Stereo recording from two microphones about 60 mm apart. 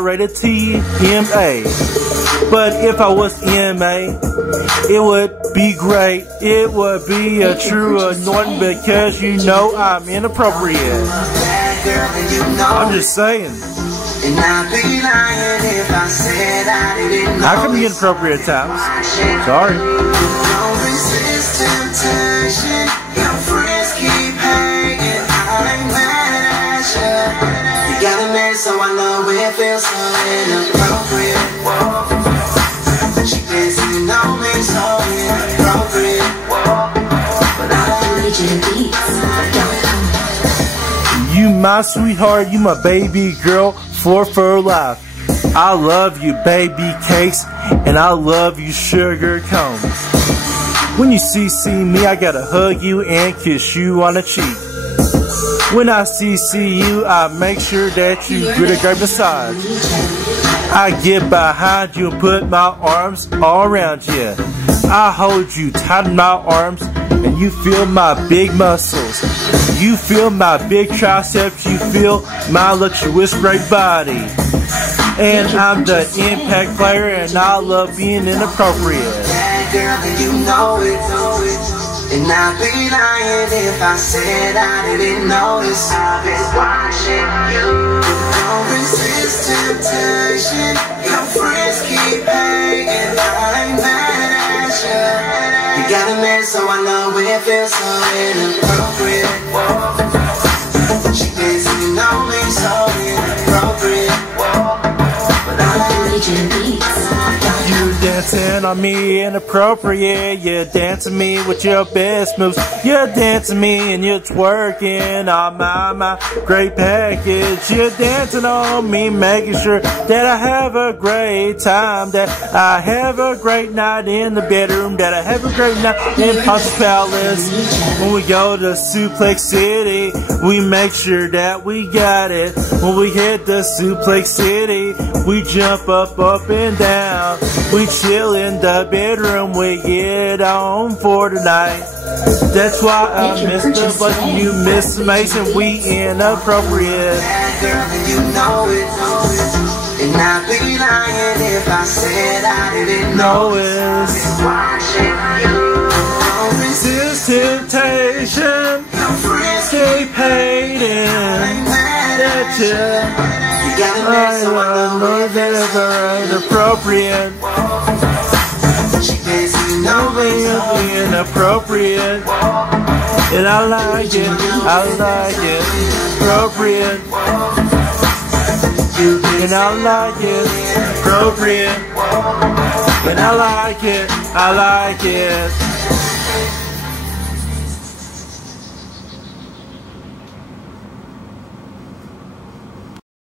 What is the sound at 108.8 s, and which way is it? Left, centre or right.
Music, right.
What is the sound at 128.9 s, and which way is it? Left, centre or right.
Music, right.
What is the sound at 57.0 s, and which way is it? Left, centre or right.
Speech, right.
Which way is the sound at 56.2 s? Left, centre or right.
Right.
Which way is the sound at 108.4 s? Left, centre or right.
Right.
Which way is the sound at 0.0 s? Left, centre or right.
Right.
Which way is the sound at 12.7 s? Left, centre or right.
Right.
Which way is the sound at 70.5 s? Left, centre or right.
Right.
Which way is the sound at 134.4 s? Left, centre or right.
Right.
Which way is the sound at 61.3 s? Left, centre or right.
Right.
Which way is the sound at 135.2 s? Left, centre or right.
Right.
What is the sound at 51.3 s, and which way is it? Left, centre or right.
Music, right.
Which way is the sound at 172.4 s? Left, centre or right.
Centre.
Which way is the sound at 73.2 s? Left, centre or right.
Right.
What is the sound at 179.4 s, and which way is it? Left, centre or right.
Music, right.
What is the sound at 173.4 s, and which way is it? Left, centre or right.
Music, right.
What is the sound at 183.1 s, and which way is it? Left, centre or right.
Music, right.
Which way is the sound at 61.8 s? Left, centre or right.
Right.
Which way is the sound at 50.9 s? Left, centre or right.
Right.